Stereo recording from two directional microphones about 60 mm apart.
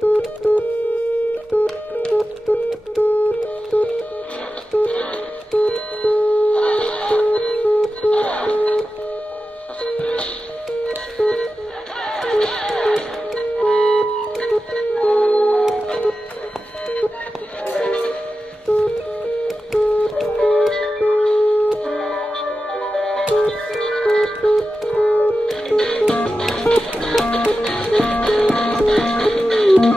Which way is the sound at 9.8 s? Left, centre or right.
Left.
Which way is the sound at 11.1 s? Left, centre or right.
Centre.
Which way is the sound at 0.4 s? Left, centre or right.
Left.